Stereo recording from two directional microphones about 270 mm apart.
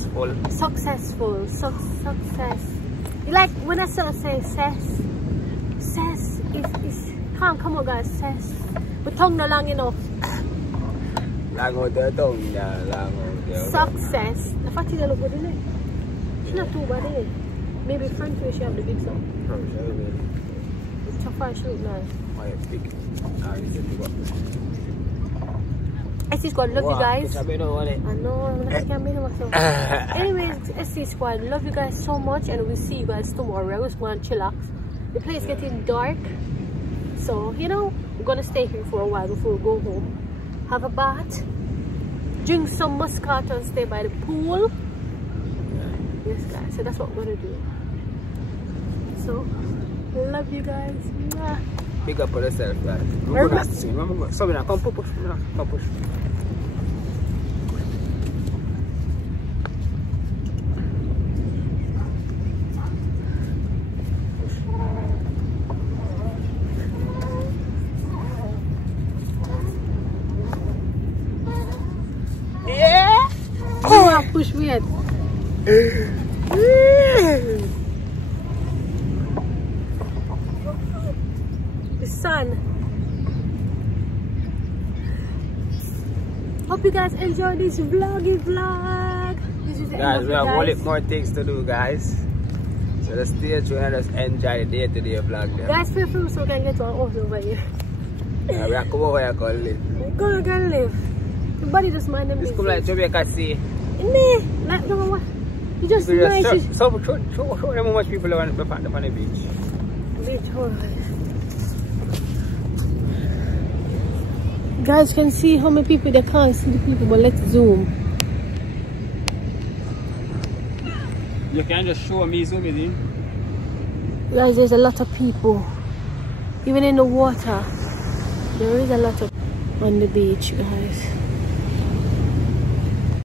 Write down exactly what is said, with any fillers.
Successful. Su success. You like when I sort of say cess? Cess is, is can't come on guys, cess. But tongue no long enough. Success. The fact is I look good, isn't it? It's not too bad, is it? Maybe front way she have the big song. It's so far she look nice. S C Squad, love you guys. I know, anyways, S C Squad, love you guys so much, and we'll see you guys tomorrow. We're just going to chillax. The place is getting dark, so you know, we're gonna stay here for a while before we go home. Have a bath, drink some Moscato, and stay by the pool. Yes, guys. So that's what we're gonna do. So, love you guys. Yeah. Big up for yourself, guys. Remember, remember, so now come push, come push. Yeah. Oh, push weird. The sun. Hope you guys enjoy this vloggy vlog. This is the guys, we have a lot more things to do, guys. So let's stay tuned and just enjoy the day-to-day vlog. There. Guys, feel free so we can get to our house over here. Yeah, we have to come over here and live. Go and live. The body just mind them. It's come like Jamaica Sea. Nah, like no what? You just so nice. Just show, so show, show, show them how much people are on the, on the beach. Beach, alright. Guys can see how many people they can't see the people, but let's zoom. You can just show me zoom it in. Guys, there's a lot of people. Even in the water, there is a lot of on the beach, guys.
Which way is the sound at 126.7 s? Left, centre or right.
Centre.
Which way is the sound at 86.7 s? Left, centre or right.
Centre.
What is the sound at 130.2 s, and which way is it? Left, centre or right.
Speech, right.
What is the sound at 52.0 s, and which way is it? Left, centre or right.
Speech, centre.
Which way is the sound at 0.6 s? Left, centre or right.
Centre.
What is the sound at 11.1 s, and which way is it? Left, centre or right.
Speech, centre.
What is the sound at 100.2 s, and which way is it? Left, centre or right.
Speech, centre.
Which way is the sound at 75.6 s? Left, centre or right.
Centre.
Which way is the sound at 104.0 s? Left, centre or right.
Centre.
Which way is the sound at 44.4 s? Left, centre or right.
Centre.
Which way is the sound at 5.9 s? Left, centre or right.
Centre.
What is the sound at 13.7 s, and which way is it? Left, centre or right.
Speech, centre.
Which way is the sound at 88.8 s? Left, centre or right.
Centre.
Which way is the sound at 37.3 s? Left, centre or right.
Centre.